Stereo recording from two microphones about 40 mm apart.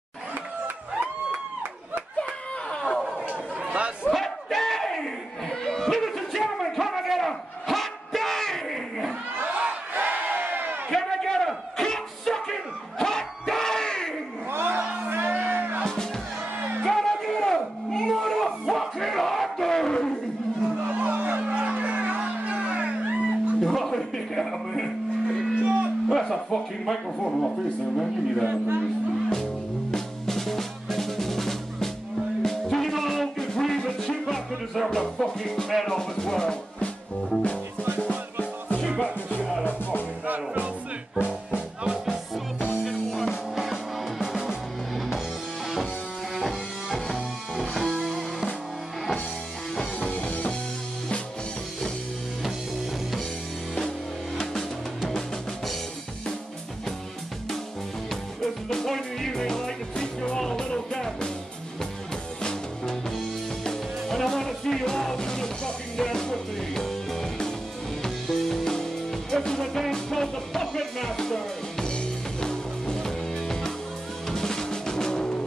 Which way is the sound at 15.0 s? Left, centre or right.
Right.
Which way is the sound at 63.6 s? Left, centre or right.
Centre.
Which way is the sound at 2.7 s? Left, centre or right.
Left.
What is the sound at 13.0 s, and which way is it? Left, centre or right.
Battle cry, centre.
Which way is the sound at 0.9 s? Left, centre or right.
Right.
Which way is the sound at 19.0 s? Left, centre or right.
Centre.